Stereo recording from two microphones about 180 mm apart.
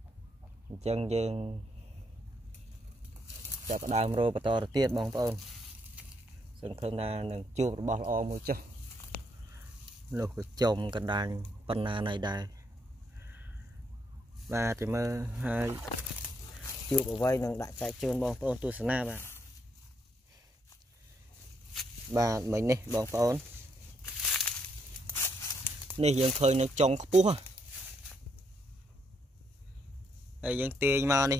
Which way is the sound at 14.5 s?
15° right (ahead or behind).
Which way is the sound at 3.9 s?
30° right (ahead or behind).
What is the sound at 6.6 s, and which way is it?
Speech, 30° right (ahead or behind).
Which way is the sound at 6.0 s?
5° right (ahead or behind).